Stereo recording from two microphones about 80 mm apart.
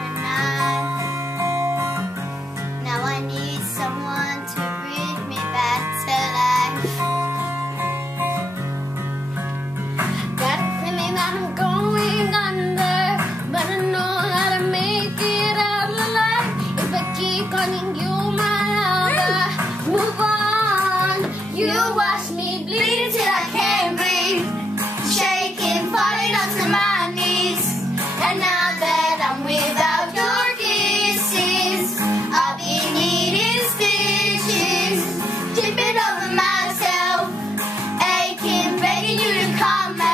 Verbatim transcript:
And I, now I need someone to bring me back to life. Gotta tell me that I'm going under, but I know how to make it out alive. If I keep calling you my lover, move on. You watch me bleed till I can't breathe, shaking, falling onto my knees. And now that I'm without your kisses, I'll be needing stitches, tripping over myself, aching, begging you to come out.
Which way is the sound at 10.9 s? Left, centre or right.
Centre.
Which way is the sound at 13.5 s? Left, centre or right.
Centre.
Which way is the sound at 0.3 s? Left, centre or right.
Centre.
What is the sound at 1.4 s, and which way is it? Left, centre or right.
Music, right.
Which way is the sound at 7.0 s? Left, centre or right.
Right.